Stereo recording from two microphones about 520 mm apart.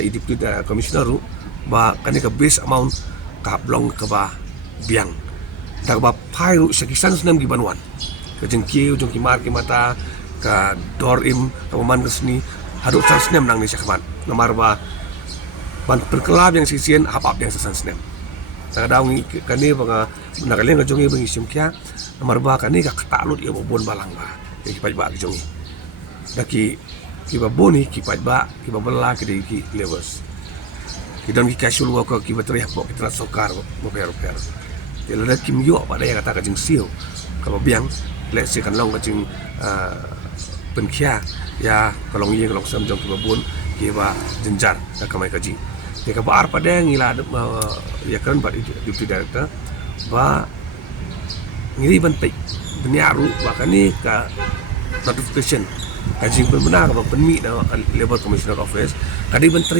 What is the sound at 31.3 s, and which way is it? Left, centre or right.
Speech, left.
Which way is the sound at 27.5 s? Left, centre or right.
Left.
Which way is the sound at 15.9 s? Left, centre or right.
Left.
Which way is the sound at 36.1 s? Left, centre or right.
Left.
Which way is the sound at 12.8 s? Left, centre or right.
Left.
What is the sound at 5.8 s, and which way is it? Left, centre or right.
Speech, left.